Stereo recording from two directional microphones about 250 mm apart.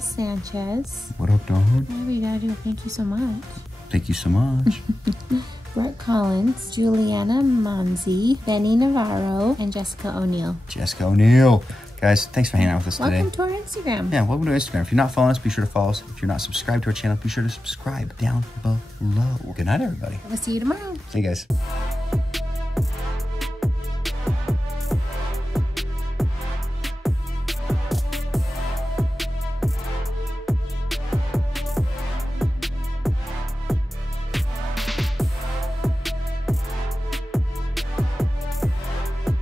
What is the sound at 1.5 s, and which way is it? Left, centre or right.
Speech, centre.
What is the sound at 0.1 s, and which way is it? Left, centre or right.
Speech, centre.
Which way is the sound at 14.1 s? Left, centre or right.
Centre.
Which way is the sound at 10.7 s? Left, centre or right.
Centre.